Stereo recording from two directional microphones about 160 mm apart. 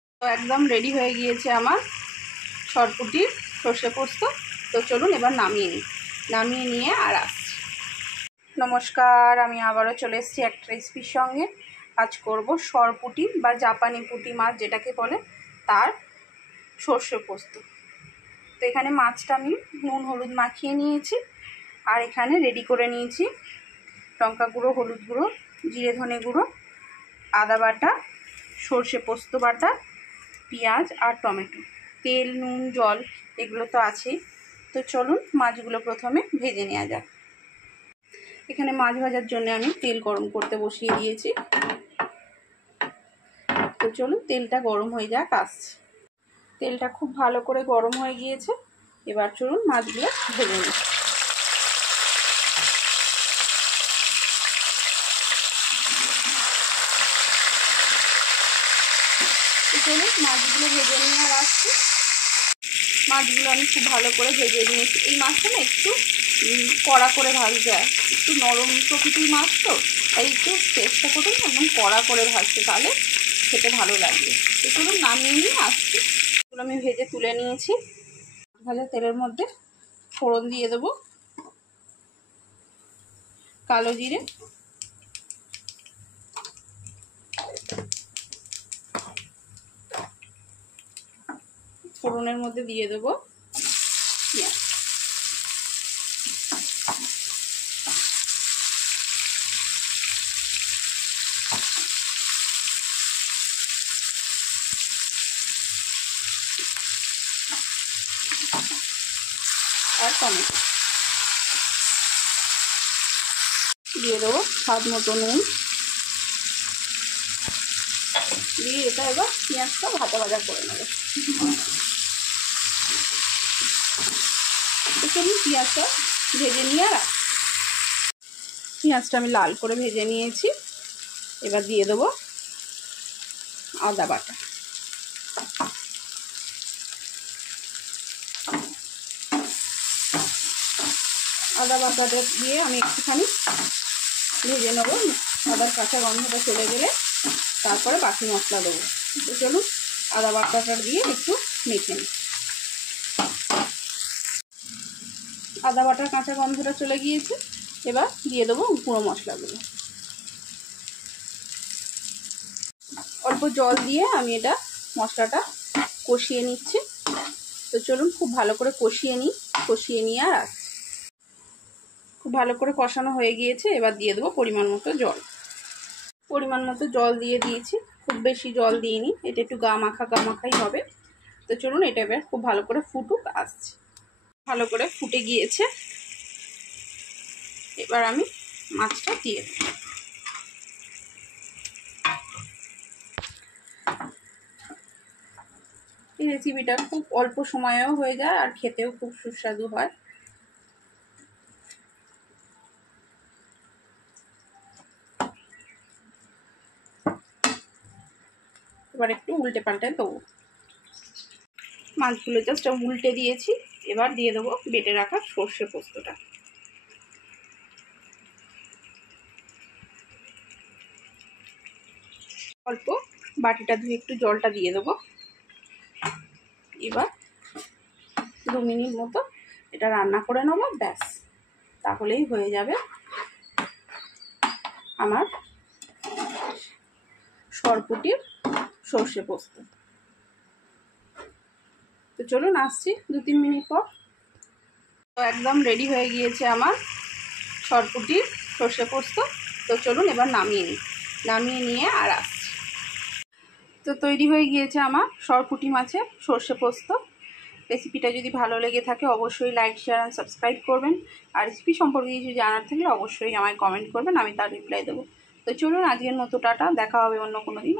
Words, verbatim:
তো একদম রেডি হয়ে গিয়েছে আমার ছটপুটির সর্ষে পোস্ত। তো চলুন এবার নামিয়ে নিই, নামিয়ে নিয়ে আর আসছি। নমস্কার, আমি আবারও চলে এসেছি একটা রেসিপির সঙ্গে। আজ করব সরপুঁটি বা জাপানি পুঁটি মাছ যেটাকে বলে, তার সর্ষে পোস্ত। তো এখানে মাছটা আমি নুন হলুদ মাখিয়ে নিয়েছি, আর এখানে রেডি করে নিয়েছি লঙ্কা গুঁড়ো, হলুদ গুঁড়ো, জিরে ধনে গুঁড়ো, আদা বাটা, সর্ষে পোস্ত বাটা, পেঁয়াজ আর টমেটো, তেল, নুন, জল এগুলো তো আছেই। তো চলুন মাছগুলো প্রথমে ভেজে নেওয়া যাক। এখানে মাছ ভাজার জন্য আমি তেল গরম করতে বসিয়ে দিয়েছি। তো চলুন তেলটা গরম হয়ে যাক, আসছে। তেলটা খুব ভালো করে গরম হয়ে গিয়েছে, এবার চলুন মাছগুলো ভেজে নিই। চলুন মাছগুলো ভেজে নিয়ে আর আসছি। মাছগুলো আমি খুব ভালো করে ভেজে নিয়েছি। এই মাছটা না একটু কড়া করে ভাজতে হয়, একটু নরম প্রকৃতির মাছ তো, তাই একটু চেষ্টা করুন একদম কড়া করে ভাজতে, তাহলে খেতে ভালো লাগবে। তো চলুন নামিয়ে নিয়ে আসছি। এগুলো আমি ভেজে তুলে নিয়েছি। ভাজা তেলের মধ্যে ফোড়ন দিয়ে দেবো কালো জিরে, ফোড়নের মধ্যে দিয়ে দেবো পেঁয়াজ, আর টমেটো দিয়ে দেবো স্বাদ মতো নুন দিয়ে এটা এবার পেঁয়াজটা ভাজা ভাজা করে নেবে। আমি পেঁয়াজটা ভেজে নিয়ে আর পেঁয়াজটা আমি লাল করে ভেজে নিয়েছি। এবার দিয়ে দেবো আদা বাটা, আদা বাটাটা দিয়ে আমি একটুখানি ভেজে নেবো। আদার কাঁচা গন্ধটা চলে গেলে তারপরে বাকি মশলা দেবো। তো চলুন আদা বাটাটা দিয়ে একটু মেখে নিই। আদা বাটার কাঁচা গন্ধটা চলে গিয়েছে, এবার দিয়ে দেবো গুঁড়ো মশলাগুলো। অল্প জল দিয়ে আমি এটা মশলাটা কষিয়ে নিচ্ছি। তো চলুন খুব ভালো করে কষিয়ে নিই, কষিয়ে নিয়ে আর আসছি। খুব ভালো করে কষানো হয়ে গিয়েছে, এবার দিয়ে দেবো পরিমাণ মতো জল। পরিমাণ মতো জল দিয়ে দিয়েছি, খুব বেশি জল দিইনি, এটা একটু গা মাখা গা মাখাই হবে। তো চলুন এটা এবার খুব ভালো করে ফুটুক, আসছে। ভালো করে ফুটে গিয়েছে, এবার আমি মাছটা দিয়ে দেব। এই রেসিপিটা খুব অল্প সময়েও হয়ে যায় আর খেতেও খুব সুস্বাদু হয়। এবার একটু উল্টে পাল্টে দেবো। মাছগুলো জাস্ট উল্টে দিয়েছি, এবার দিয়ে দেবো বেটে রাখা সর্ষে পোস্তটা। অল্প বাটিটা ধুয়ে একটু জলটা দিয়ে দেবো। এবার দু মিনিট মতো এটা রান্না করে নেবো, ব্যাস তাহলেই হয়ে যাবে আমার সরপুঁটির সর্ষে পোস্ত। তো চলুন আসছি দু তিন মিনিট পর। তো একদম রেডি হয়ে গিয়েছে আমার সরপুঁটির সর্ষে পোস্ত। তো চলুন এবার নামিয়ে নিই, নামিয়ে নিয়ে আর আসছি। তো তৈরি হয়ে গিয়েছে আমার সরপুঁটি মাছের সর্ষে পোস্ত। রেসিপিটা যদি ভালো লেগে থাকে অবশ্যই লাইক, শেয়ার আর সাবস্ক্রাইব করবেন। আর রেসিপি সম্পর্কে কিছু জানার থাকলে অবশ্যই আমায় কমেন্ট করবেন, আমি তার রিপ্লাই দেবো। তো চলুন আজকের মতো টাটা, দেখা হবে অন্য কোনো দিন।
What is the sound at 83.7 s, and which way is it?
A woman's voice, 45° left (ahead or behind).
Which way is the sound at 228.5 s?
20° left (ahead or behind).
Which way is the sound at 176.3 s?
30° left (ahead or behind).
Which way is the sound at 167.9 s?
15° left (ahead or behind).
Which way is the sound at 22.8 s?
Centre (ahead or behind).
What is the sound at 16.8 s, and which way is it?
Speech, 5° left (ahead or behind).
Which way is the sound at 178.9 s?
35° left (ahead or behind).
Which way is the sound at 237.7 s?
25° left (ahead or behind).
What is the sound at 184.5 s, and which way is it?
Speech, centre (ahead or behind).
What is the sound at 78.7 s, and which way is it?
Speech, 25° left (ahead or behind).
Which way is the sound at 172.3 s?
40° left (ahead or behind).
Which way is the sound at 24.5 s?
15° left (ahead or behind).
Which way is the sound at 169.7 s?
15° left (ahead or behind).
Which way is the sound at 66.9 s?
5° left (ahead or behind).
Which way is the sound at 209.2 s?
30° left (ahead or behind).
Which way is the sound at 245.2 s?
5° left (ahead or behind).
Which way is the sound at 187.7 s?
Centre (ahead or behind).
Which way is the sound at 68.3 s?
10° left (ahead or behind).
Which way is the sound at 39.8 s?
15° left (ahead or behind).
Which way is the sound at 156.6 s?
30° left (ahead or behind).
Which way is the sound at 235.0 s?
20° left (ahead or behind).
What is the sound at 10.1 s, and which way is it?
Speech, 5° right (ahead or behind).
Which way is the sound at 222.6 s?
Centre (ahead or behind).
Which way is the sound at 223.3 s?
Centre (ahead or behind).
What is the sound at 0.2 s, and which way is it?
Speech, 5° left (ahead or behind).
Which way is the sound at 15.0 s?
30° left (ahead or behind).